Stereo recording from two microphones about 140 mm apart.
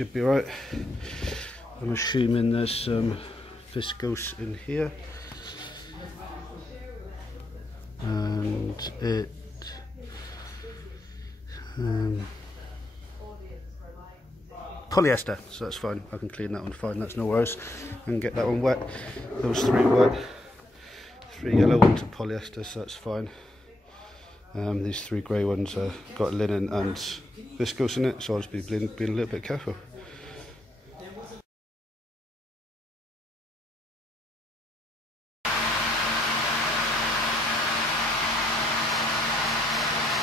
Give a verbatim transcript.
Should be right. I'm assuming there's some viscose in here, and it um, polyester, so that's fine. I can clean that one fine, that's no worries. I can get that one wet. Those three wet, three yellow ones are polyester, so that's fine. Um, these three grey ones uh, got linen and viscose in it, so I'll just be being, being a little bit careful.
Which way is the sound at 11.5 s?
30° left (ahead or behind).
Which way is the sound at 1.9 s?
25° left (ahead or behind).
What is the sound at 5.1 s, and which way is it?
Music, 25° left (ahead or behind).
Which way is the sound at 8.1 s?
25° left (ahead or behind).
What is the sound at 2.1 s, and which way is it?
Speech, 40° left (ahead or behind).